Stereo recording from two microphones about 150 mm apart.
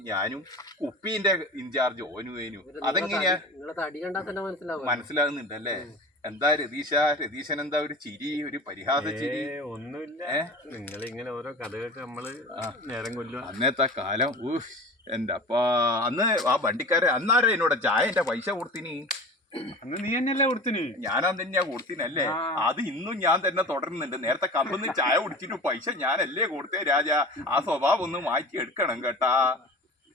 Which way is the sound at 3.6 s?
10° left (ahead or behind).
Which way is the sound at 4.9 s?
25° right (ahead or behind).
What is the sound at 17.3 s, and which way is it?
A man's voice, 10° right (ahead or behind).